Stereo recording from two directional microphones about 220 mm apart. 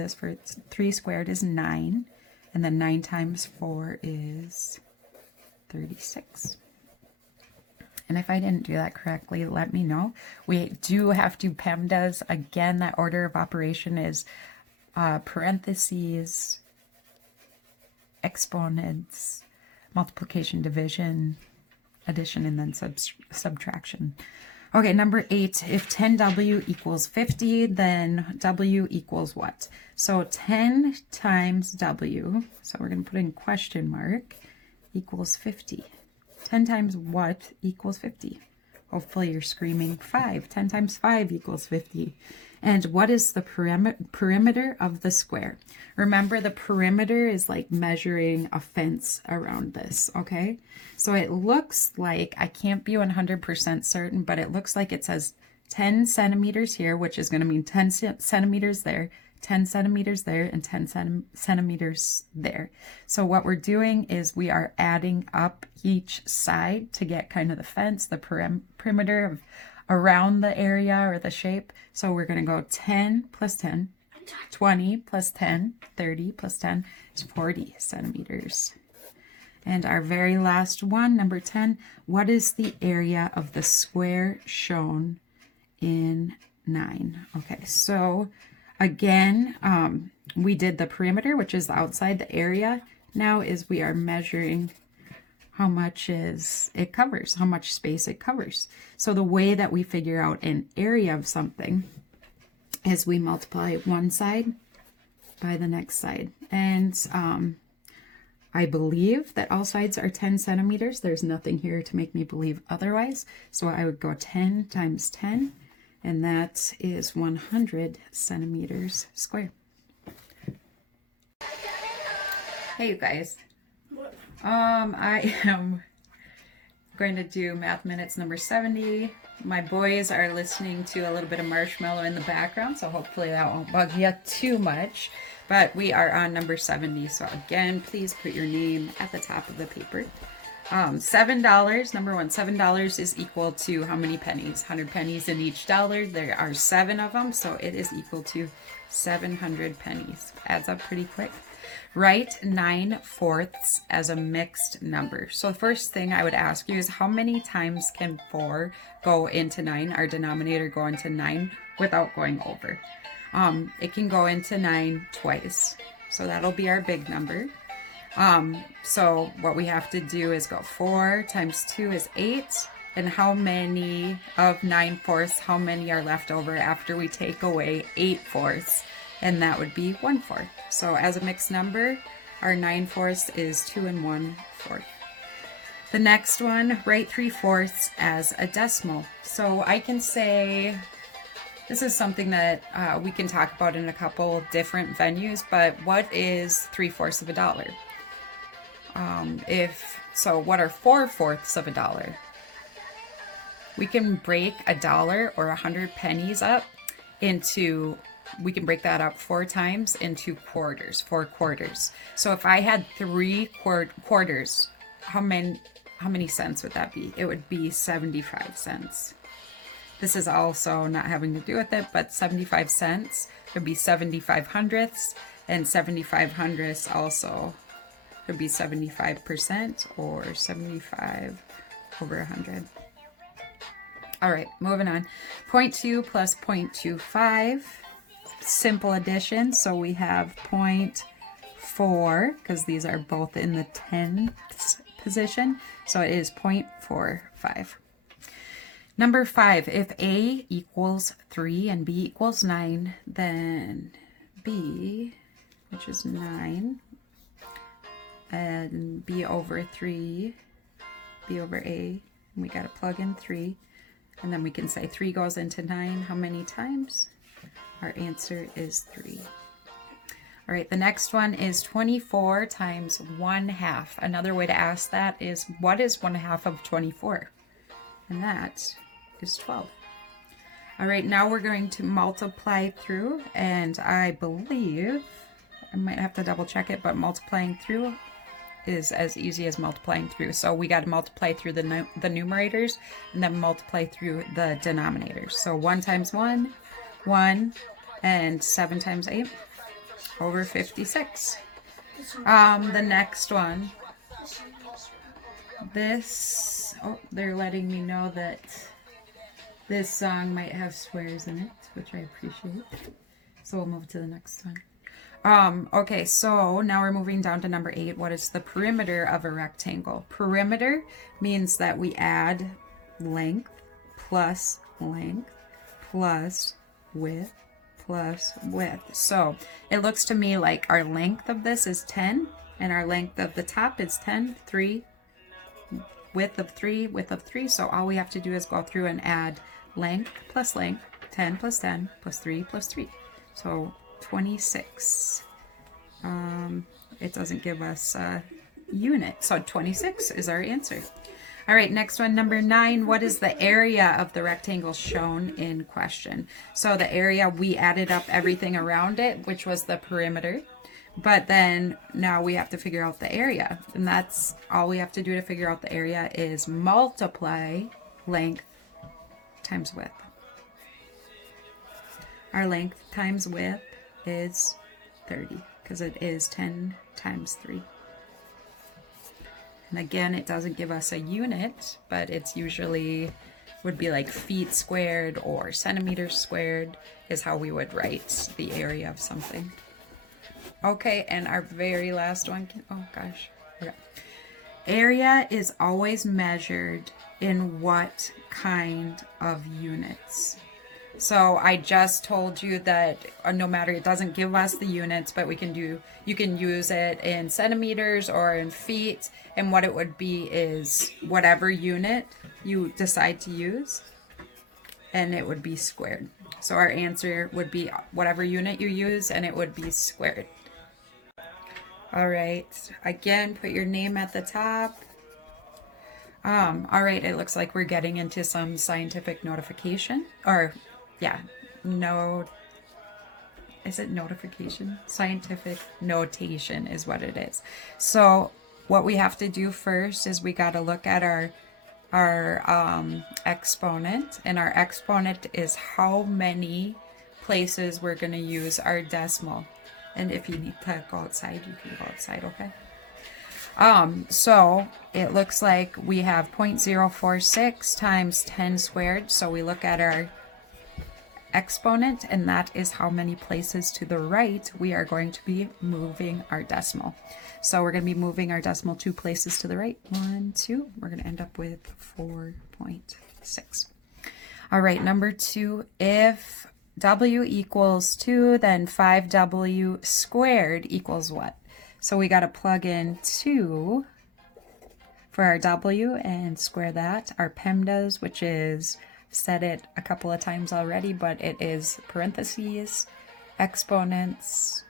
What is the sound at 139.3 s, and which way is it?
Speech, 40° left (ahead or behind).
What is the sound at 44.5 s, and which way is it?
Speech, 60° left (ahead or behind).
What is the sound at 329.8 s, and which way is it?
Speech, 55° left (ahead or behind).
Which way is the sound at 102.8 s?
45° left (ahead or behind).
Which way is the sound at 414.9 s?
45° left (ahead or behind).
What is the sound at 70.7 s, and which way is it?
Speech, 55° left (ahead or behind).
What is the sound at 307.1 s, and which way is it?
Speech, 55° left (ahead or behind).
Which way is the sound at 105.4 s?
45° left (ahead or behind).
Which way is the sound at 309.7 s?
55° left (ahead or behind).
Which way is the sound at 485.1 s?
40° left (ahead or behind).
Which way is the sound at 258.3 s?
50° left (ahead or behind).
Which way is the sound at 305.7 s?
55° left (ahead or behind).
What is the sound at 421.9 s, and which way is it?
A woman's voice, 50° left (ahead or behind).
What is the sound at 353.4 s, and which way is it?
Speech, 50° left (ahead or behind).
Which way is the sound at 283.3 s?
55° left (ahead or behind).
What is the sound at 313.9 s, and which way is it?
Speech, 55° left (ahead or behind).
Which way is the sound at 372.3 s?
45° left (ahead or behind).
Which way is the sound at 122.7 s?
55° left (ahead or behind).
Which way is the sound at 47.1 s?
45° left (ahead or behind).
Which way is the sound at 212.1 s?
50° left (ahead or behind).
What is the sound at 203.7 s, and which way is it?
A woman's voice, 50° left (ahead or behind).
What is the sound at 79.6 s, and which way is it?
Speech, 50° left (ahead or behind).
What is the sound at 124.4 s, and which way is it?
Speech, 55° left (ahead or behind).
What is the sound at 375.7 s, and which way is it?
Speech, 45° left (ahead or behind).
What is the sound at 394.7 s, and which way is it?
Speech, 55° left (ahead or behind).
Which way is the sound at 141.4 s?
55° left (ahead or behind).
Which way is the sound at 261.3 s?
45° left (ahead or behind).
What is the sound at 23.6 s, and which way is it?
Speech, 55° left (ahead or behind).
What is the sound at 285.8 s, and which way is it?
Speech, 55° left (ahead or behind).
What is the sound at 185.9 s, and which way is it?
Music, 50° left (ahead or behind).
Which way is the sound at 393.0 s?
45° left (ahead or behind).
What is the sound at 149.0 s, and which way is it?
Speech, 50° left (ahead or behind).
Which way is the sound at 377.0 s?
45° left (ahead or behind).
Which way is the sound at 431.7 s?
50° left (ahead or behind).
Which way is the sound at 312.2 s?
55° left (ahead or behind).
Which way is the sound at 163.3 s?
55° left (ahead or behind).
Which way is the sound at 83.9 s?
45° left (ahead or behind).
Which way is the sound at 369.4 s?
50° left (ahead or behind).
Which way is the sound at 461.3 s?
50° left (ahead or behind).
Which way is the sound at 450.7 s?
50° left (ahead or behind).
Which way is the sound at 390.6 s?
45° left (ahead or behind).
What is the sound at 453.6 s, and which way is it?
A woman's voice, 50° left (ahead or behind).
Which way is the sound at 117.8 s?
45° left (ahead or behind).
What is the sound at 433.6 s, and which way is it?
Speech, 50° left (ahead or behind).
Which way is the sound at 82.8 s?
60° left (ahead or behind).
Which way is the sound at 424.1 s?
40° left (ahead or behind).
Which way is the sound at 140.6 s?
50° left (ahead or behind).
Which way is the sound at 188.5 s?
50° left (ahead or behind).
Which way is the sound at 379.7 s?
50° left (ahead or behind).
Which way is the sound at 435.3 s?
55° left (ahead or behind).